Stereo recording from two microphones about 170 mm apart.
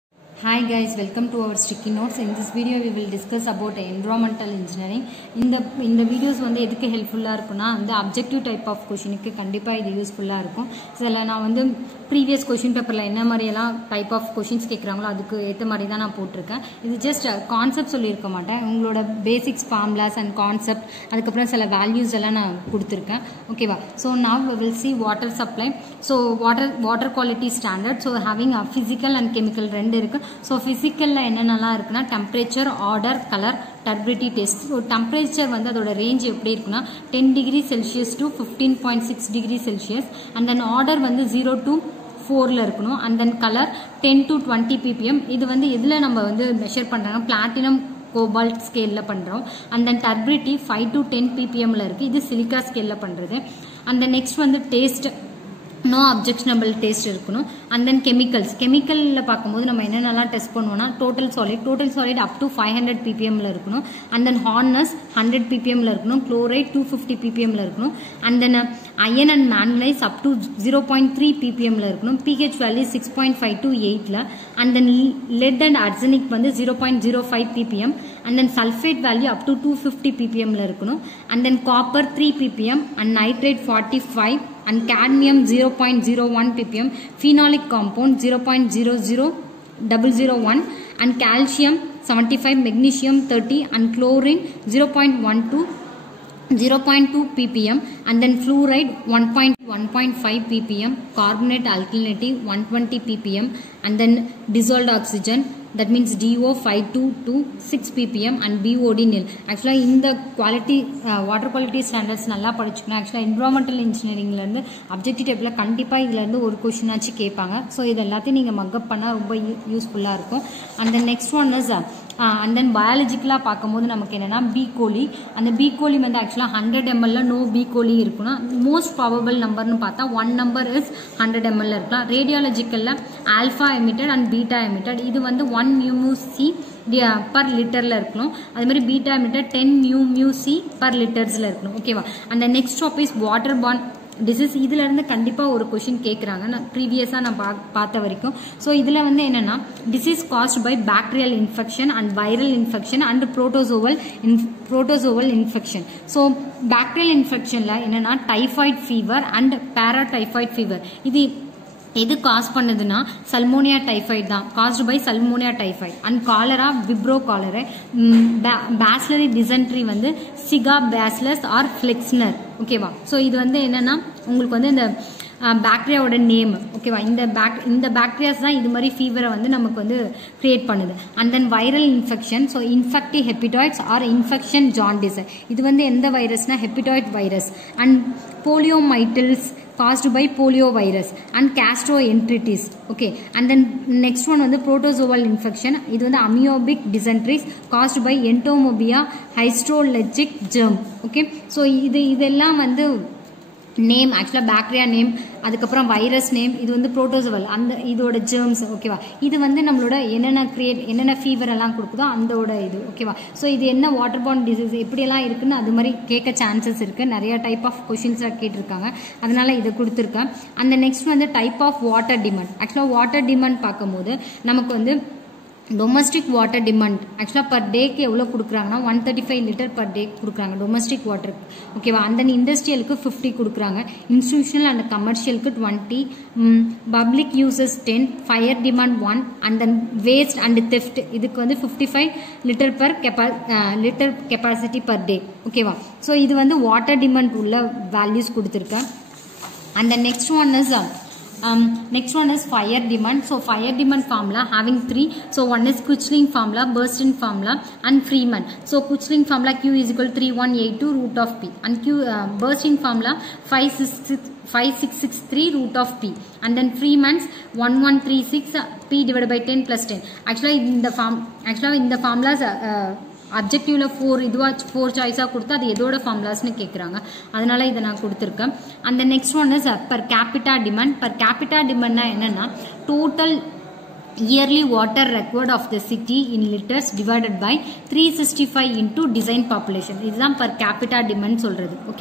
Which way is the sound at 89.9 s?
50° left (ahead or behind).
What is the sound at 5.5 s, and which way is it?
A woman's voice, 35° left (ahead or behind).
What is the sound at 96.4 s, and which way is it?
A woman's voice, 55° left (ahead or behind).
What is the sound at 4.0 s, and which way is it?
A woman's voice, 35° left (ahead or behind).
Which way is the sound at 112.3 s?
35° left (ahead or behind).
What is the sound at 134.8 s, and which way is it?
A woman's voice, 30° left (ahead or behind).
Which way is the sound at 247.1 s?
50° left (ahead or behind).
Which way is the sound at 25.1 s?
30° left (ahead or behind).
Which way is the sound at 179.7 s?
35° left (ahead or behind).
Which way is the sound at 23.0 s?
55° left (ahead or behind).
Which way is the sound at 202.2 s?
50° left (ahead or behind).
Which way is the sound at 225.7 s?
55° left (ahead or behind).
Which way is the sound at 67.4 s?
45° left (ahead or behind).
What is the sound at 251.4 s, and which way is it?
A woman's voice, 35° left (ahead or behind).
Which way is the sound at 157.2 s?
40° left (ahead or behind).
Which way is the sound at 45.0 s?
30° left (ahead or behind).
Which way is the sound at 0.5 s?
45° left (ahead or behind).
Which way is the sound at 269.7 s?
25° left (ahead or behind).